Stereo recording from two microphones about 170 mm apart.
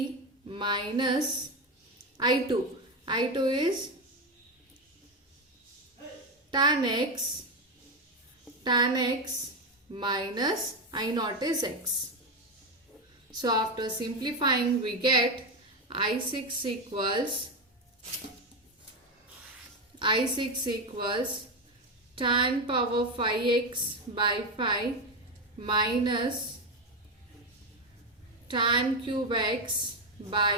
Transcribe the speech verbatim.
minus I two. I two is tan x, tan x minus I naught is x. So after simplifying we get I six equals I six equals tan power five x by five minus tan cube x by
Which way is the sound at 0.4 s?
30° right (ahead or behind).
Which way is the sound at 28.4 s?
30° right (ahead or behind).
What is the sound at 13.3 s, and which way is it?
A woman's voice, 25° right (ahead or behind).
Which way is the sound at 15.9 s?
30° right (ahead or behind).